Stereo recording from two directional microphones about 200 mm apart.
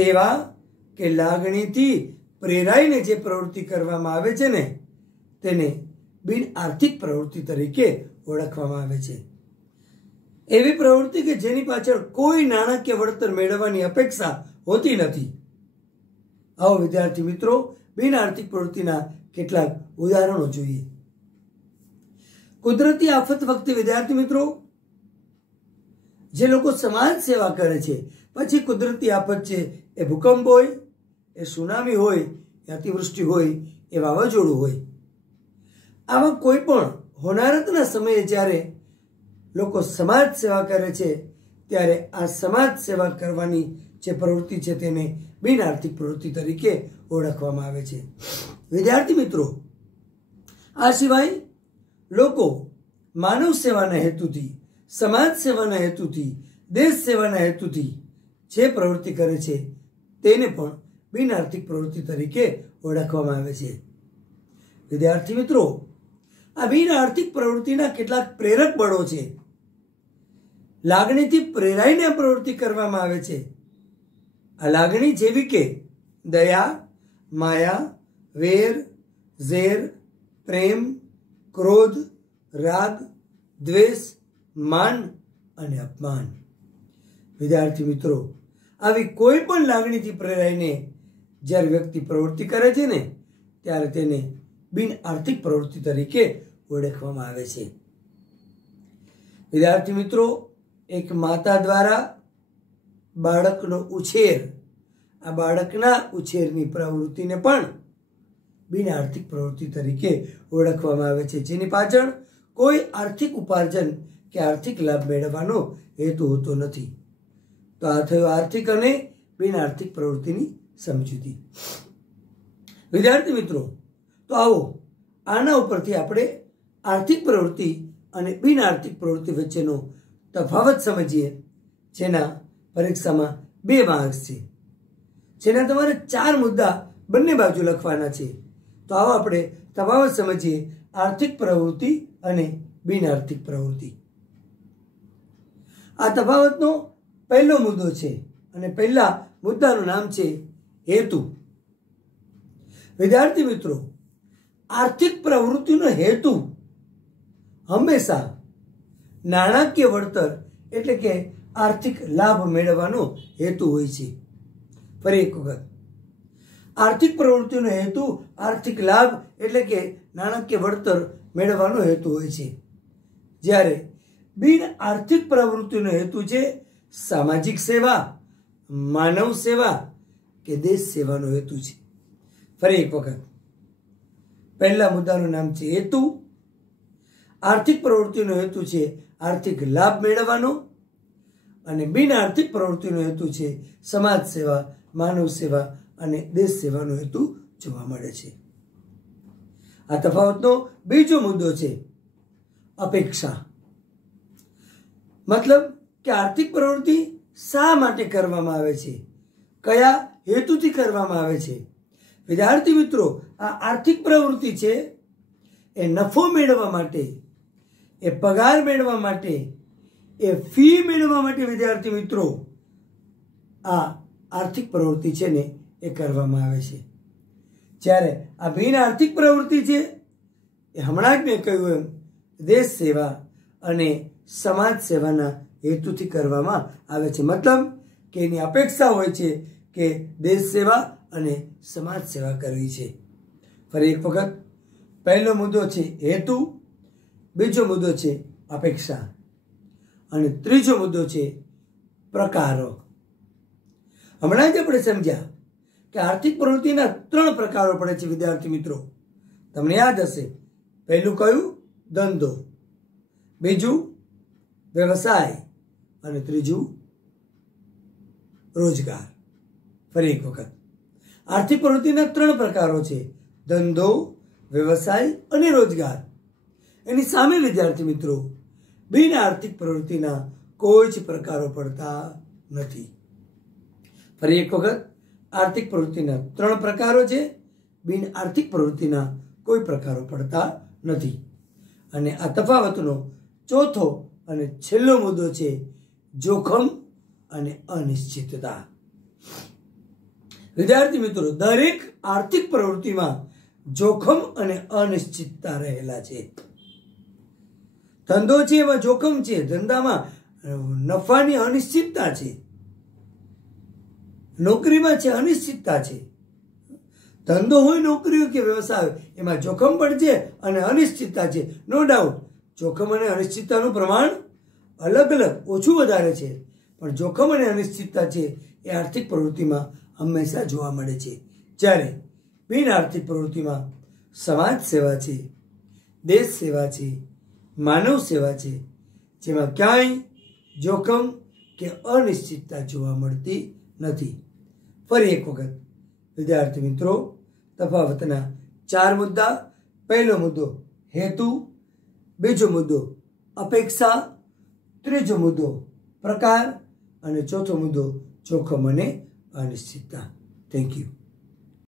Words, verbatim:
એવા કે લાગણીથી પ્રેરાઈને જે પ્રવૃત્તિ કરવામાં આવે છે ને તેને બિન આર્થિક પ્રવૃત્તિ તરીકે ઓળખવામાં આવે છે. એવી પ્રવૃત્તિ કે જેની પાછળ કોઈ નાણાકીય વળતર મેળવવાની અપેક્ષા હોતી નથી. આવો વિદ્યાર્થી મિત્રો બિન આર્થિક પ્રવૃત્તિના કેટલાક ઉદાહરણો જોઈએ. કુદરતી આફત વખતે વિદ્યાર્થી મિત્રો જે લોકો સમાજ સેવા કરે છે, પછી કુદરતી આફત છે એ ભૂકંપ હોય, એ સુનામી હોય, એ અતિવૃષ્ટિ હોય, એ વાવાઝોડું હોય, આવા કોઈ પણ હોનારતના સમયે જ્યારે લોકો સમાજ સેવા કરે છે ત્યારે આ સમાજ સેવા કરવાની જે પ્રવૃત્તિ છે તેને બિન આર્થિક પ્રવૃત્તિ તરીકે ઓળખવામાં આવે છે. વિદ્યાર્થી મિત્રો આ સિવાય લોકો માનવ સેવાના હેતુથી, સમાજ સેવાના હેતુથી, દેશ સેવાના હેતુથી જે પ્રવૃત્તિ કરે છે તેને પણ બિન આર્થિક પ્રવૃત્તિ તરીકે ઓળખવામાં આવે છે. વિદ્યાર્થી મિત્રો આ બિન આર્થિક પ્રવૃત્તિના કેટલાક પ્રેરક બળો છે. લાગણીથી પ્રેરાઈને આ પ્રવૃત્તિ કરવામાં આવે છે. આ લાગણી જેવી કે દયા, માયા, વેર, ઝેર, પ્રેમ, ક્રોધ, રાગ, દ્વેષ, માન અને અપમાન. વિદ્યાર્થી મિત્રો આવી કોઈ પણ લાગણીથી પ્રેરાઈને જ્યારે વ્યક્તિ પ્રવૃત્તિ કરે છે ને ત્યારે તેને બિન આર્થિક પ્રવૃત્તિ તરીકે ઓળખવામાં આવે છે. વિદ્યાર્થી મિત્રો એક માતા દ્વારા બાળકનો ઉછેર, આ બાળકના ઉછેરની પ્રવૃત્તિને પણ બિન આર્થિક પ્રવૃત્તિ તરીકે ઓળખવામાં આવે છે, જેની પાછળ કોઈ આર્થિક ઉપાર્જન કે આર્થિક લાભ મેળવવાનો હેતુ હોતો નથી. તો આ થયો આર્થિક અને બિન આર્થિક પ્રવૃત્તિની સમજૂતી. વિદ્યાર્થી મિત્રો તો આવો આના ઉપરથી આપણે આર્થિક પ્રવૃત્તિ અને બિન આર્થિક પ્રવૃત્તિ વચ્ચેનો તફાવત સમજીએ, જેના પરીક્ષામાં બે માર્ક્સ છે, જેના તમારે ચાર મુદ્દા બંને બાજુ લખવાના છે. તો આવો આપણે તફાવત સમજીએ આર્થિક પ્રવૃત્તિ અને બિન આર્થિક પ્રવૃત્તિ. આ તફાવતનો પહેલો મુદ્દો છે અને પહેલા મુદ્દાનું નામ છે હેતુ. વિદ્યાર્થી મિત્રો આર્થિક પ્રવૃત્તિનો હેતુ હંમેશા નાણાકીય વળતર એટલે કે આર્થિક લાભ મેળવવાનો હેતુ હોય છે. ફરી એક વખત, આર્થિક પ્રવૃત્તિનો હેતુ આર્થિક લાભ એટલે કે નાણાકીય વળતર મેળવવાનો હેતુ હોય છે, જ્યારે બિન આર્થિક પ્રવૃત્તિનો હેતુ છે સામાજિક સેવા, માનવ સેવા કે દેશ સેવાનો હેતુ છે. ફરી એક વખત, પહેલા મુદ્દાનું નામ છે હેતુ. આર્થિક પ્રવૃત્તિનો હેતુ છે આર્થિક લાભ મેળવવાનો, અને બિન આર્થિક પ્રવૃત્તિનો હેતુ છે સમાજ સેવા, માનવ સેવા અને દેશ સેવાનો હેતુ જોવા મળે છે. આ તફાવતનો બીજો મુદ્દો છે અપેક્ષા. મતલબ કે આર્થિક પ્રવૃત્તિ શા માટે કરવામાં આવે છે, કયા હેતુથી કરવામાં આવે છે. વિદ્યાર્થી મિત્રો, આ આર્થિક પ્રવૃત્તિ છે એ નફો મેળવવા માટે, એ પગાર મેળવવા માટે, એ ફી મેળવવા માટે વિદ્યાર્થી મિત્રો આ આર્થિક પ્રવૃત્તિ છે ને એ કરવામાં આવે છે. જ્યારે આ બિન આર્થિક પ્રવૃત્તિ છે એ હમણાં જ મેં કહ્યું એમ દેશ સેવા અને સમાજ સેવાના હેતુથી કરવામાં આવે છે. મતલબ કે એની અપેક્ષા હોય છે કે દેશ સેવા અને સમાજ સેવા કરવી છે. ફરી એક વખત, પહેલો મુદ્દો છે હેતુ, બીજો મુદ્દો છે અપેક્ષા અને ત્રીજો મુદ્દો છે પ્રકારો. હમણાં જ આપણે સમજ્યા કે આર્થિક પ્રવૃત્તિના ત્રણ પ્રકારો પડે છે વિદ્યાર્થી મિત્રો. તમને યાદ હશે, પહેલું કયું? ધંધો, બીજું વ્યવસાય અને ત્રીજું રોજગાર. ફરી એક વખત, આર્થિક પ્રવૃત્તિના ત્રણ પ્રકારો છે: ધંધો, વ્યવસાય અને રોજગાર. એની સામે વિદ્યાર્થી મિત્રો બિન આર્થિક પ્રવૃત્તિના કોઈ જ પ્રકારો પડતા નથી. ફરી એક વખત, આર્થિક પ્રવૃત્તિના ત્રણ પ્રકારો છે, બિન આર્થિક પ્રવૃત્તિના કોઈ પ્રકારો પડતા નથી. અને આ તફાવતનો ચોથો અને છેલ્લો મુદ્દો છે જોખમ અને અનિશ્ચિતતા. વિદ્યાર્થી મિત્રો, દરેક આર્થિક પ્રવૃત્તિમાં જોખમ અને અનિશ્ચિતતા રહેલા છે. ધંધો છે એમાં જોખમ છે, ધંધામાં નફાની અનિશ્ચિતતા છે, નોકરીમાં છે અનિશ્ચિતતા છે. ધંધો હોય, નોકરી હોય કે વ્યવસાય, એમાં જોખમ પણ છે અને અનિશ્ચિતતા છે. નો ડાઉટ જોખમ અને અનિશ્ચિતતાનું પ્રમાણ અલગ અલગ ઓછું વધારે છે, પણ જોખમ અને અનિશ્ચિતતા છે એ આર્થિક પ્રવૃત્તિમાં હંમેશા જોવા મળે છે. જ્યારે બિન આર્થિક પ્રવૃત્તિમાં સમાજ સેવા છે, દેશ સેવા છે, માનવ સેવા છે, જેમાં ક્યાંય જોખમ કે અનિશ્ચિતતા જોવા મળતી નથી. ફરી એક વખત વિદ્યાર્થી મિત્રો, તફાવતના ચાર મુદ્દા. પહેલો મુદ્દો હેતુ, બીજો મુદ્દો અપેક્ષા, ત્રીજો મુદ્દો પ્રકાર અને ચોથો મુદ્દો જોખમ અને અનિશ્ચિતતા. Thank you.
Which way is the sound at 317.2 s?
20° left (ahead or behind).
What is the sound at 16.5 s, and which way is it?
Speech, 20° left (ahead or behind).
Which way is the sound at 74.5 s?
20° left (ahead or behind).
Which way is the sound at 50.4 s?
15° left (ahead or behind).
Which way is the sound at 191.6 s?
20° left (ahead or behind).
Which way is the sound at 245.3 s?
15° left (ahead or behind).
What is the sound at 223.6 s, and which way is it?
Speech, 20° left (ahead or behind).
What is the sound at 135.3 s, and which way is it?
Speech, 20° left (ahead or behind).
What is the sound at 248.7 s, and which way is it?
Speech, 15° left (ahead or behind).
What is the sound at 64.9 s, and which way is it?
Speech, 15° left (ahead or behind).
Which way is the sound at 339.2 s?
20° left (ahead or behind).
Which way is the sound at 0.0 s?
20° left (ahead or behind).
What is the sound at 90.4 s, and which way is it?
Speech, 20° left (ahead or behind).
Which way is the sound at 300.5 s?
20° left (ahead or behind).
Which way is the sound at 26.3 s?
15° left (ahead or behind).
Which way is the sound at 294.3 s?
15° left (ahead or behind).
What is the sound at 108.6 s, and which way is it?
Speech, 20° left (ahead or behind).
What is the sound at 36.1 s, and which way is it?
Speech, 20° left (ahead or behind).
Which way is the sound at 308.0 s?
15° left (ahead or behind).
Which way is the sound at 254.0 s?
20° left (ahead or behind).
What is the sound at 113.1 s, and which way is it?
Speech, 20° left (ahead or behind).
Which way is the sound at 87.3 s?
15° left (ahead or behind).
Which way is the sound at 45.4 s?
15° left (ahead or behind).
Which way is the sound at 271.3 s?
20° left (ahead or behind).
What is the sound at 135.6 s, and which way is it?
Speech, 20° left (ahead or behind).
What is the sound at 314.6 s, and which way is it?
Speech, 20° left (ahead or behind).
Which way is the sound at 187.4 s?
15° left (ahead or behind).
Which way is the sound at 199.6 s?
20° left (ahead or behind).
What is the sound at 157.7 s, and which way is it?
Speech, 20° left (ahead or behind).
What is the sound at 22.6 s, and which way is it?
Speech, 15° left (ahead or behind).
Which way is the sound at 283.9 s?
15° left (ahead or behind).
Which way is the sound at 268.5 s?
15° left (ahead or behind).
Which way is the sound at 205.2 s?
20° left (ahead or behind).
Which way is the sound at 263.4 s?
20° left (ahead or behind).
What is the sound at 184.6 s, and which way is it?
Speech, 20° left (ahead or behind).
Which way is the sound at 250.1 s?
20° left (ahead or behind).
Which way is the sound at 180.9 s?
15° left (ahead or behind).